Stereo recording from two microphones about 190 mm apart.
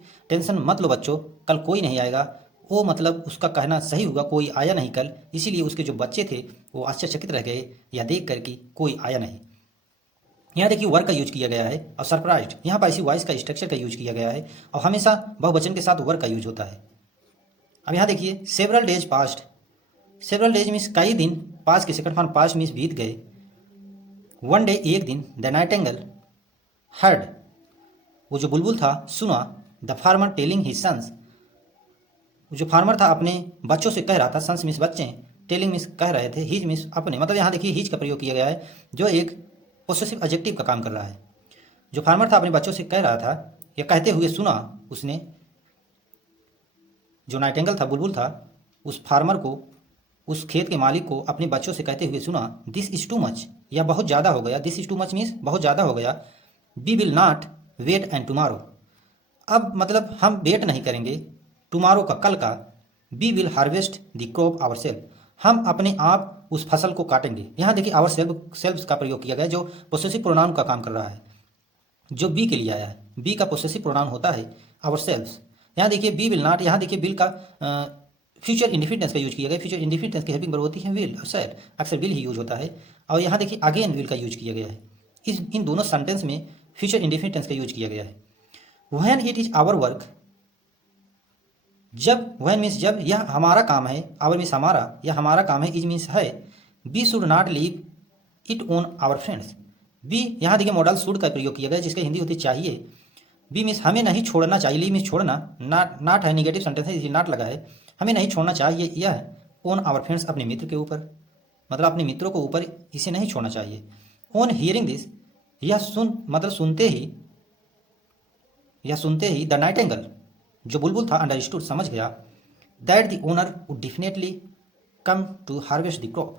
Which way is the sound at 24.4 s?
35° right (ahead or behind).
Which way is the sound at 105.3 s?
30° right (ahead or behind).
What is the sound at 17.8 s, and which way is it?
A man's voice, 35° right (ahead or behind).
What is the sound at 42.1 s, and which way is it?
Speech, 35° right (ahead or behind).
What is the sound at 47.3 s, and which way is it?
Speech, 35° right (ahead or behind).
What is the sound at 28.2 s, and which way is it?
A man's voice, 30° right (ahead or behind).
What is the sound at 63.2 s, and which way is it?
Speech, 35° right (ahead or behind).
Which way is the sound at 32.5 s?
35° right (ahead or behind).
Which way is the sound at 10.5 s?
35° right (ahead or behind).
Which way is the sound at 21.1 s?
35° right (ahead or behind).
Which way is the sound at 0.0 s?
35° right (ahead or behind).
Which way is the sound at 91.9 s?
35° right (ahead or behind).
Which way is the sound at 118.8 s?
35° right (ahead or behind).